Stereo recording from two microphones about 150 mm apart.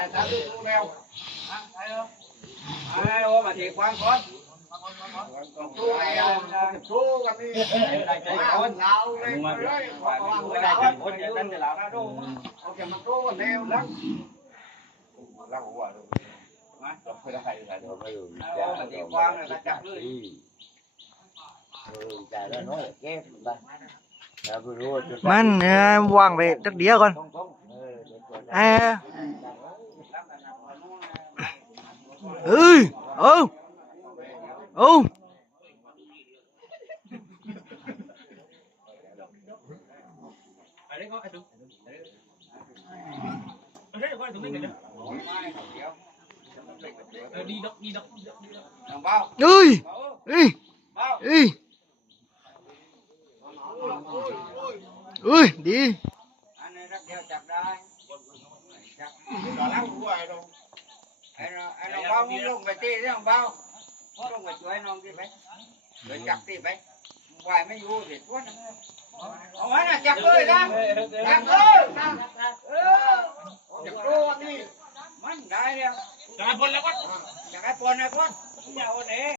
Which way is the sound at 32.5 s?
5° right (ahead or behind).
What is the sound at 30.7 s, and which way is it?
Hiccup, 10° right (ahead or behind).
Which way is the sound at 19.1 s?
60° right (ahead or behind).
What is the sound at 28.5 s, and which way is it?
Speech, 10° right (ahead or behind).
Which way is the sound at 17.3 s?
80° right.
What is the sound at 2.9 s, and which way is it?
Speech, 60° right (ahead or behind).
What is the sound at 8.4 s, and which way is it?
A man's voice, 60° right (ahead or behind).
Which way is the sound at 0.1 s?
55° right (ahead or behind).